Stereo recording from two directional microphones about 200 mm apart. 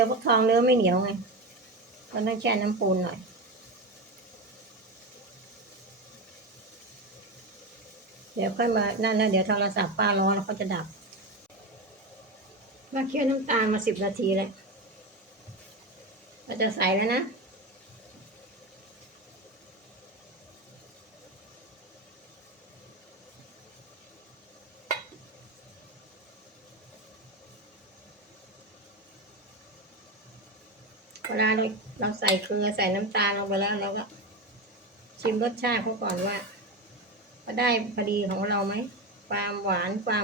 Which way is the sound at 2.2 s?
55° right (ahead or behind).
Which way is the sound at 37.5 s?
50° right (ahead or behind).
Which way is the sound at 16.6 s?
55° right (ahead or behind).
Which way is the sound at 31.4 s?
55° right (ahead or behind).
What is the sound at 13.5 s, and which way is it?
A woman's voice, 40° right (ahead or behind).